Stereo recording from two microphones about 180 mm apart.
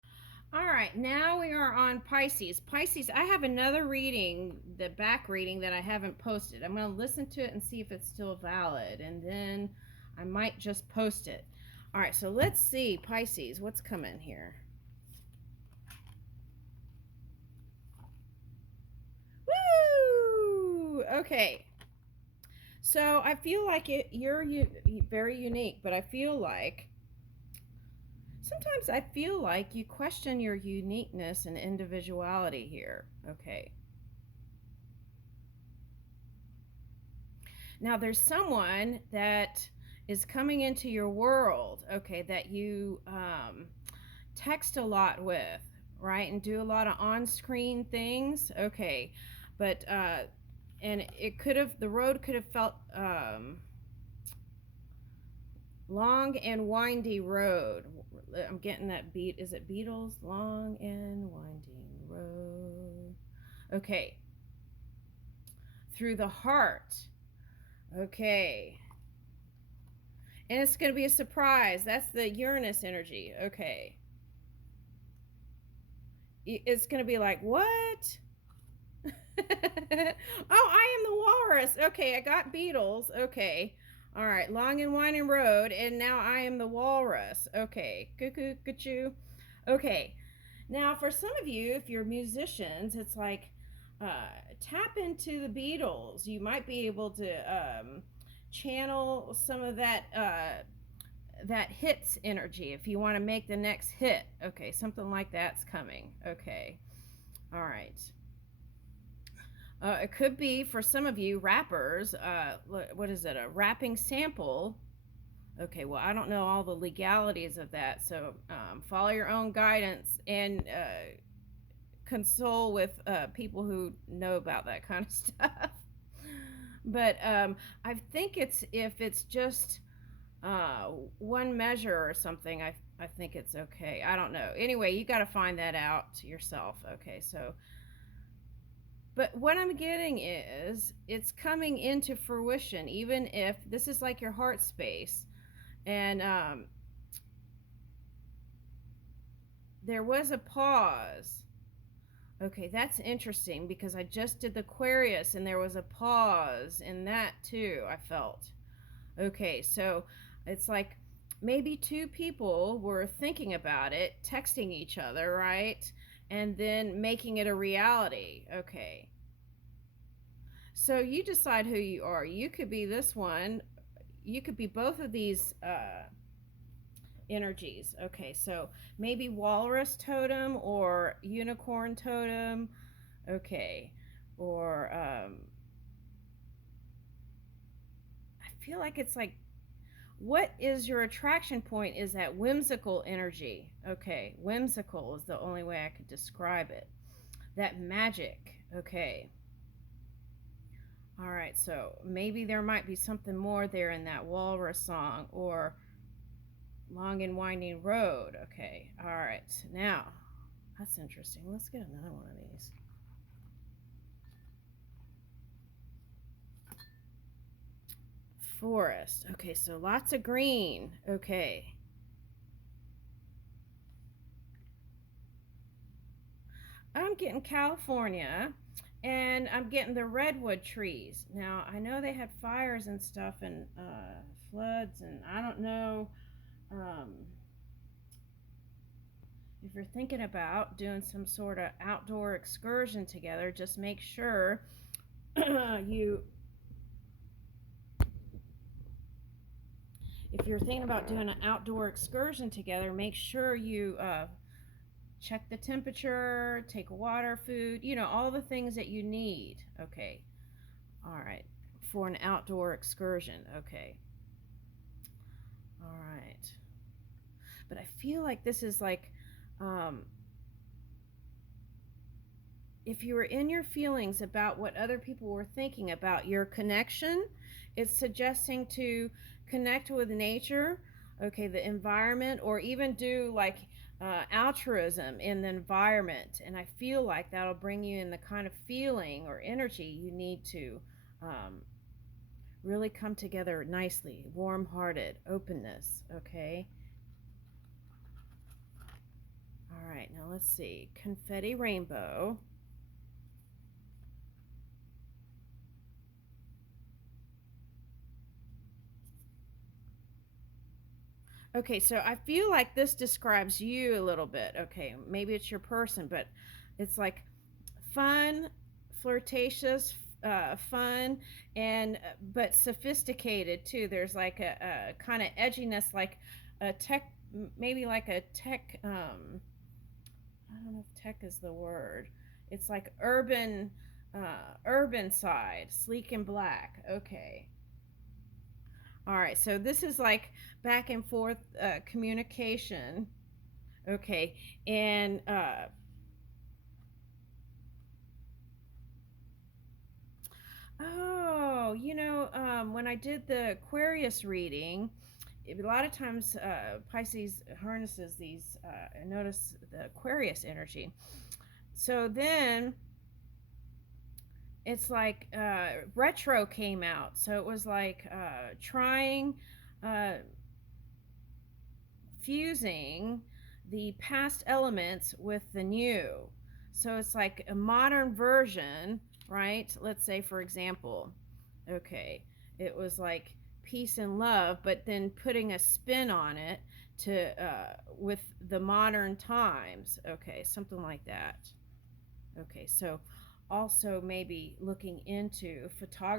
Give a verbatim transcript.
All right, now we are on Pisces. Pisces, I have another reading, the back reading that I haven't posted. I'm going to listen to it and see if it's still valid, and then I might just post it. All right, so let's see, Pisces, what's coming here? Woo! Okay. So I feel like it, you're you, very unique, but I feel like sometimes I feel like you question your uniqueness and individuality here. Okay. Now there's someone that is coming into your world, okay, that you um, text a lot with, right, and do a lot of on-screen things, okay, but uh, and it could have, the road could have felt um, long and windy road. I'm getting that beat. Is it Beatles? Long and winding road. Okay. Through the heart. Okay. And it's going to be a surprise. That's the Uranus energy. Okay. It's going to be like, what? Oh, I am the walrus. Okay, I got Beatles. Okay. All right, long and winding road, and now I am the walrus. Okay, cuckoo, cuckoo. Okay, now for some of you, if you're musicians, it's like uh, tap into the Beatles. You might be able to um, channel some of that uh, that hits energy if you want to make the next hit. Okay, something like that's coming. Okay, all right. Uh, it could be, for some of you rappers, uh, what is it, a rapping sample? Okay, well, I don't know all the legalities of that, so um, follow your own guidance and uh, console with uh, people who know about that kind of stuff. But um, I think it's, if it's just uh, one measure or something, I, I think it's okay. I don't know. Anyway, you got to find that out yourself. Okay, so... But what I'm getting is, it's coming into fruition, even if this is like your heart space. And um, there was a pause. Okay, that's interesting, because I just did the Aquarius, and there was a pause in that too, I felt. Okay, so it's like maybe two people were thinking about it, texting each other, right? And then making it a reality. Okay. So you decide who you are. You could be this one. You could be both of these uh, energies. Okay, so maybe walrus totem or unicorn totem. Okay. Or um, I feel like it's like, what is your attraction point is that whimsical energy. Okay, whimsical is the only way I could describe it. That magic. Okay. All right, so maybe there might be something more there in that walrus song, or long and winding road. Okay, all right. Now, that's interesting. Let's get another one of these. Forest. Okay, so lots of green. Okay. I'm getting California, and I'm getting the redwood trees. Now, I know they had fires and stuff and uh, floods, and I don't know um, if you're thinking about doing some sort of outdoor excursion together, just make sure you, if you're thinking about doing an outdoor excursion together, make sure you uh, check the temperature, take water, food, you know, all the things that you need. Okay. All right. For an outdoor excursion. Okay. All right. But I feel like this is like, um, if you were in your feelings about what other people were thinking about your connection, it's suggesting to connect with nature, okay, the environment, or even do like Uh, altruism in the environment, and I feel like that'll bring you in the kind of feeling or energy you need to um, really come together nicely, warm-hearted, openness. Okay. All right, now let's see. Confetti rainbow. Okay, so I feel like this describes you a little bit. Okay, maybe it's your person, but it's like fun, flirtatious, uh, fun, and but sophisticated too. There's like a, a kind of edginess, like a tech, maybe like a tech. Um, I don't know if tech is the word. It's like urban, uh, urban side, sleek and black. Okay. All right, so this is like back and forth uh, communication, okay, and uh, oh, you know, um, when I did the Aquarius reading, it, a lot of times uh, Pisces harnesses these, uh, I notice the Aquarius energy, so then it's like uh, retro came out, so it was like uh, trying, uh, fusing the past elements with the new. So it's like a modern version, right? Let's say, for example, okay, it was like peace and love, but then putting a spin on it to uh, with the modern times. Okay, something like that. Okay, so also maybe looking into photography.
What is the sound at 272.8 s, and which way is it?
Speech, 60° right (ahead or behind).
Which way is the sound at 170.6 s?
60° right (ahead or behind).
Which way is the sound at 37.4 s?
60° right (ahead or behind).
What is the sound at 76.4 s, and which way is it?
A woman's voice, 50° right (ahead or behind).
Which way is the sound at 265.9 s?
55° right (ahead or behind).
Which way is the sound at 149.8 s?
60° right (ahead or behind).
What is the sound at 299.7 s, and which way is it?
Speech, 50° right (ahead or behind).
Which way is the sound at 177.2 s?
45° right (ahead or behind).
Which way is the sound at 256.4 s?
65° right (ahead or behind).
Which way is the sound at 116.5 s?
60° right (ahead or behind).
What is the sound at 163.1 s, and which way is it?
A woman's voice, 60° right (ahead or behind).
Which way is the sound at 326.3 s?
60° right (ahead or behind).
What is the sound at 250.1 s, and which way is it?
Speech, 30° right (ahead or behind).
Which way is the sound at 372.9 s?
60° right (ahead or behind).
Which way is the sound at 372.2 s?
65° right (ahead or behind).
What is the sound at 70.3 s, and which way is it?
A woman's voice, 55° right (ahead or behind).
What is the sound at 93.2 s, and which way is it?
Speech, 40° right (ahead or behind).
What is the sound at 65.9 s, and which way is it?
Speech, 60° right (ahead or behind).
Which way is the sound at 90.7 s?
45° right (ahead or behind).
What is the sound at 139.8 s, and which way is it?
A woman's voice, 60° right (ahead or behind).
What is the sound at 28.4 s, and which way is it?
A woman's voice, 55° right (ahead or behind).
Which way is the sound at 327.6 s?
60° right (ahead or behind).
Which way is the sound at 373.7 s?
65° right (ahead or behind).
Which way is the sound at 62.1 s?
50° right (ahead or behind).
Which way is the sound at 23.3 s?
45° right (ahead or behind).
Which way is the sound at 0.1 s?
55° right (ahead or behind).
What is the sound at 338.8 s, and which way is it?
A woman's voice, 55° right (ahead or behind).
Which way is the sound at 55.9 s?
60° right (ahead or behind).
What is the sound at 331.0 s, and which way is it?
A woman's voice, 60° right (ahead or behind).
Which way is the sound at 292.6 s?
60° right (ahead or behind).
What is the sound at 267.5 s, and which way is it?
Speech, 60° right (ahead or behind).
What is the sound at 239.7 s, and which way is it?
Speech, 65° right (ahead or behind).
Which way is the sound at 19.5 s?
50° right (ahead or behind).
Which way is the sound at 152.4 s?
60° right (ahead or behind).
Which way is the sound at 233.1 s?
60° right (ahead or behind).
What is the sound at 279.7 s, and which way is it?
Speech, 60° right (ahead or behind).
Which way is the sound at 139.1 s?
60° right (ahead or behind).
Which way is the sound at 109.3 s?
65° right (ahead or behind).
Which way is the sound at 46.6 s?
60° right (ahead or behind).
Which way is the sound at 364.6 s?
60° right (ahead or behind).